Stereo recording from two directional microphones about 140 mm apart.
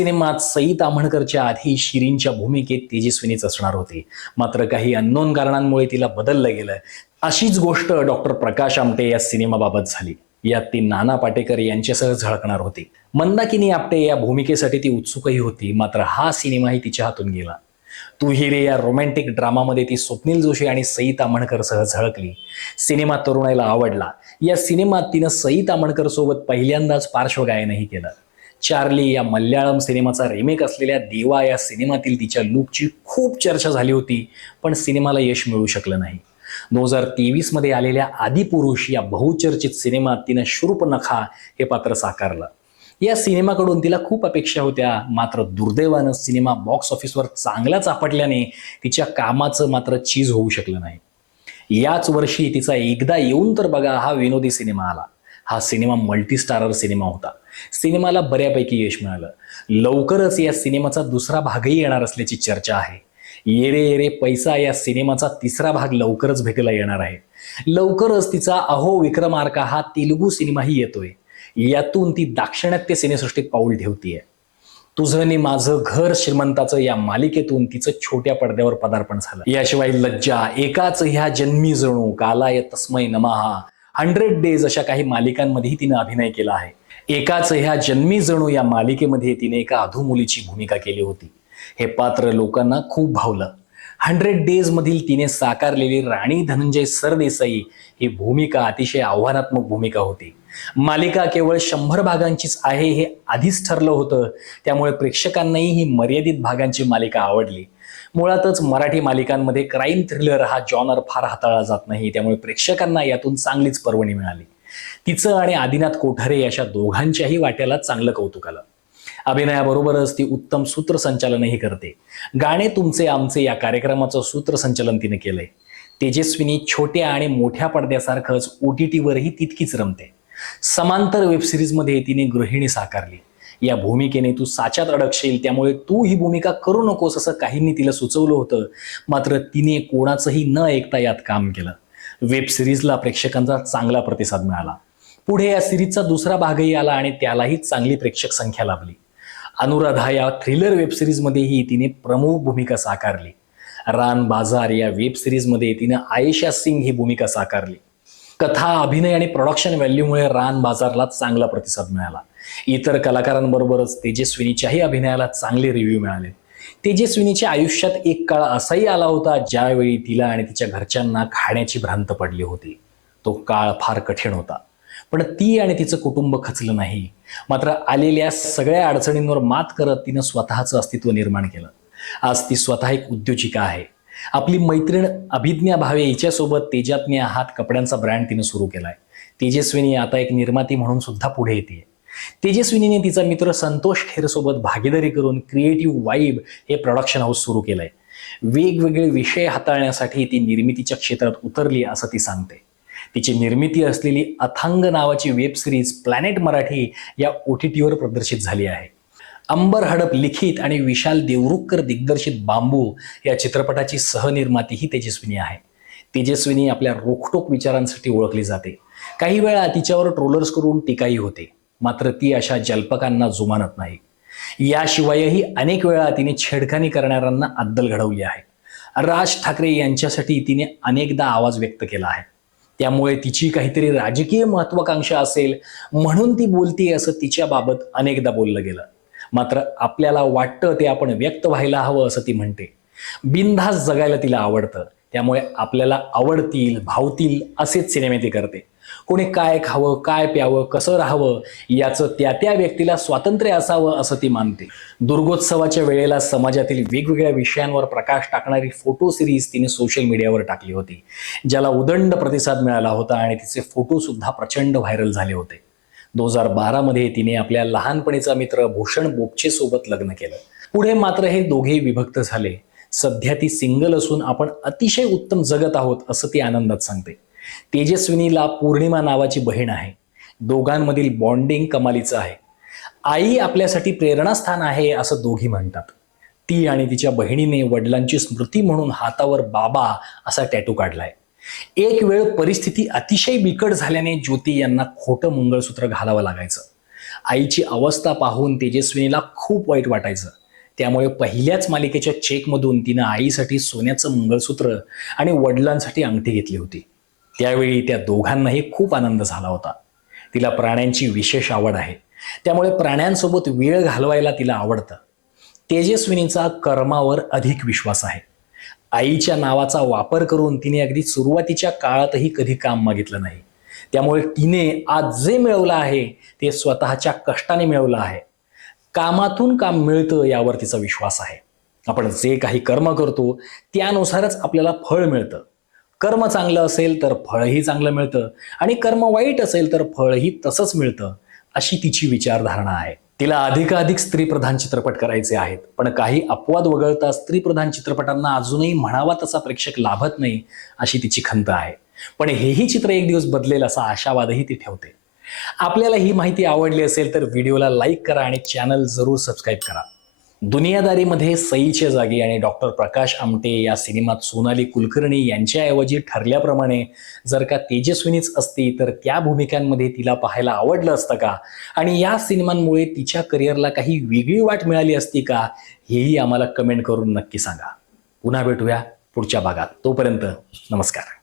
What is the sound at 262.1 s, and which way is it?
Speech, 20° left (ahead or behind).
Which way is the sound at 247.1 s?
15° left (ahead or behind).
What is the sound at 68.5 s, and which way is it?
Speech, 15° left (ahead or behind).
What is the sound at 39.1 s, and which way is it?
Speech, 30° left (ahead or behind).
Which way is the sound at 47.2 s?
25° left (ahead or behind).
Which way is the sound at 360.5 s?
15° left (ahead or behind).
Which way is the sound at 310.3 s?
20° left (ahead or behind).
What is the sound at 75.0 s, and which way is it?
Speech, 15° left (ahead or behind).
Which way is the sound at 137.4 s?
20° left (ahead or behind).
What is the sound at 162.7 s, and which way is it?
Speech, 15° left (ahead or behind).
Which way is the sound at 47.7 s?
20° left (ahead or behind).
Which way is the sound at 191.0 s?
25° left (ahead or behind).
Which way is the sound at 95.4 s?
20° left (ahead or behind).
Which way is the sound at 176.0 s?
30° left (ahead or behind).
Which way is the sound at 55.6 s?
15° left (ahead or behind).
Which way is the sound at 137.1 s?
35° left (ahead or behind).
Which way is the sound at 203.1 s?
15° left (ahead or behind).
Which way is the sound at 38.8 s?
20° left (ahead or behind).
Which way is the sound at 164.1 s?
15° left (ahead or behind).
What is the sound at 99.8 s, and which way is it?
Speech, 20° left (ahead or behind).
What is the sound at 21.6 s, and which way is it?
Speech, 35° left (ahead or behind).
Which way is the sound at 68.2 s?
30° left (ahead or behind).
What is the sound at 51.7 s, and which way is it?
Speech, 15° left (ahead or behind).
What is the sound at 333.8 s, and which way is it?
Speech, 15° left (ahead or behind).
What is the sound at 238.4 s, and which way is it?
Speech, 20° left (ahead or behind).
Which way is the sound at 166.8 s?
15° left (ahead or behind).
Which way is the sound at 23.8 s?
20° left (ahead or behind).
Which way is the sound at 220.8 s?
15° left (ahead or behind).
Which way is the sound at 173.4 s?
20° left (ahead or behind).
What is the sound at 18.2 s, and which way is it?
Speech, 15° left (ahead or behind).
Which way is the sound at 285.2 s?
25° left (ahead or behind).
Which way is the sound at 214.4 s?
20° left (ahead or behind).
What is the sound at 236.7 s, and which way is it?
Speech, 15° left (ahead or behind).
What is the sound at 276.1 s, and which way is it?
Speech, 15° left (ahead or behind).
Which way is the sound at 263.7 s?
30° left (ahead or behind).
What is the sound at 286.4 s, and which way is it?
Speech, 20° left (ahead or behind).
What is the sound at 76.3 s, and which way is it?
Speech, 25° left (ahead or behind).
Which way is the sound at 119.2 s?
20° left (ahead or behind).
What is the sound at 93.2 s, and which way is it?
Speech, 20° left (ahead or behind).